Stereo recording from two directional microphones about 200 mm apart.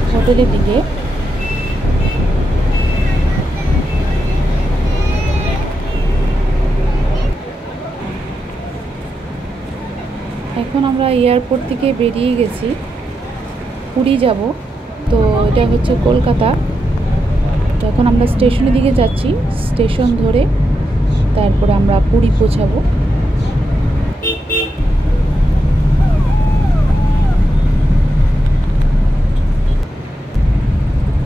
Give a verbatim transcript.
হোটেলের দিকে। এখন আমরা এয়ারপোর্ট থেকে বেরিয়ে গেছি, পুরী যাব। তো এটা হচ্ছে কলকাতা। তো এখন আমরা স্টেশনের দিকে যাচ্ছি, স্টেশন ধরে তারপরে আমরা পুরী পৌঁছাবো।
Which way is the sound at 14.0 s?
30° right (ahead or behind).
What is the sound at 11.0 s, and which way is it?
A woman's voice, 30° right (ahead or behind).